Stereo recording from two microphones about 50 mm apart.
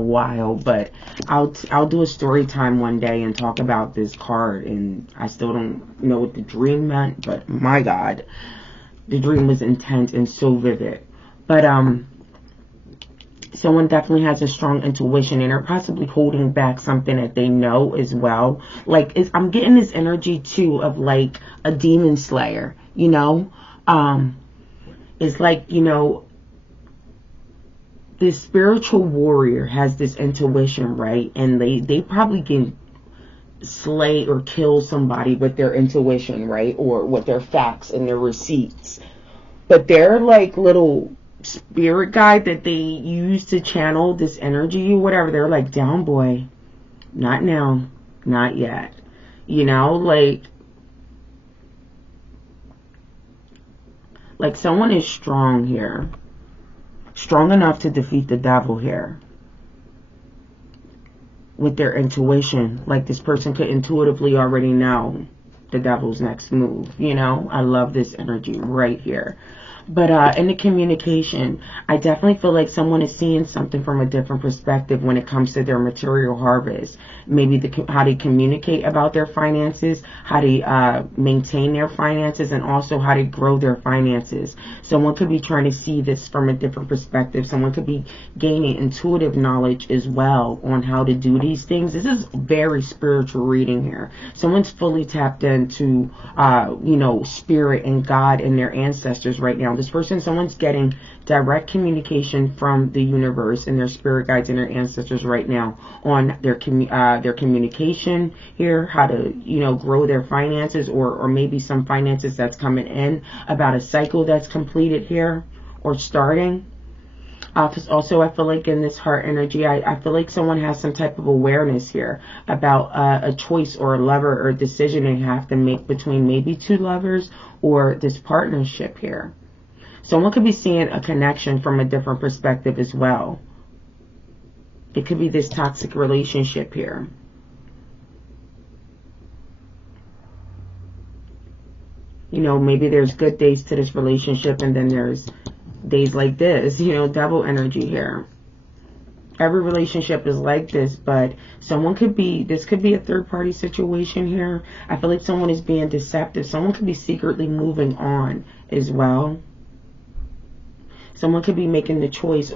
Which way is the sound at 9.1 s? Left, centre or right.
Left.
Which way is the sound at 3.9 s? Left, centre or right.
Left.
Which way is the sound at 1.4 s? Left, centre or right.
Centre.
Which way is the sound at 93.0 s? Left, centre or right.
Left.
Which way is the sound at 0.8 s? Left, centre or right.
Centre.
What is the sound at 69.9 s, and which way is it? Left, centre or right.
Speech, left.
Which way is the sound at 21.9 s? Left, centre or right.
Centre.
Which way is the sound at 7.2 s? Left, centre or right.
Centre.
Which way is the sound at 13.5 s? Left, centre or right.
Left.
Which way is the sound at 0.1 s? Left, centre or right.
Left.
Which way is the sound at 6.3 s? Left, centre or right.
Left.